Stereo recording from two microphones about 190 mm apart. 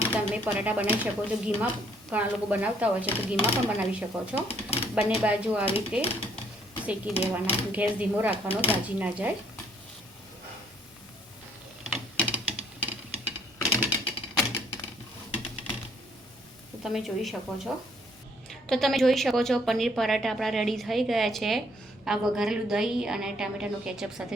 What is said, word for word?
તમે પરાઠા બનાવી શકો છો. ઘીમાં ઘણા લોકો બનાવતા હોય છે, તો ઘીમાં પણ બનાવી શકો છો. બંને બાજુ આવી રીતે શેકી દેવાના. ગેસ ધીમો રાખવાનો, દાજી ના જાય. તો તમે જોઈ શકો છો તો તમે જોઈ શકો છો પનીર પરાઠા આપણા રેડી થઈ ગયા છે. આ વઘારેલું દહીં અને ટામેટાનું કેચઅપ સાથે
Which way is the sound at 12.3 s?
5° right (ahead or behind).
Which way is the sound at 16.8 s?
Centre (ahead or behind).